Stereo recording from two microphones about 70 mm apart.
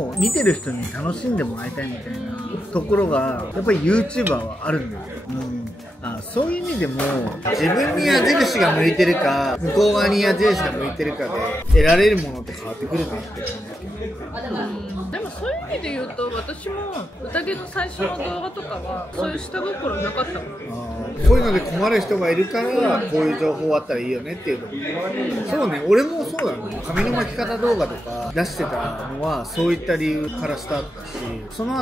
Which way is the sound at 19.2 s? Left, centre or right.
Centre.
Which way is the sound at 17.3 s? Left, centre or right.
Centre.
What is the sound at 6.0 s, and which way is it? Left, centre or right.
Speech, centre.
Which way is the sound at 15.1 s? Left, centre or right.
Centre.